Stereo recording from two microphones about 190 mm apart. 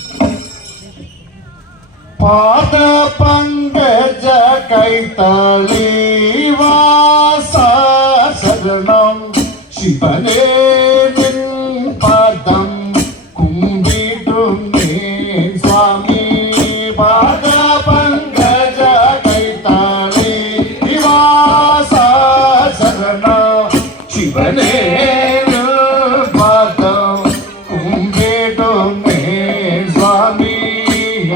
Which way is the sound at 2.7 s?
35° left (ahead or behind).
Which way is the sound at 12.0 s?
30° left (ahead or behind).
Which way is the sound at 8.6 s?
30° left (ahead or behind).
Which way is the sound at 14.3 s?
35° left (ahead or behind).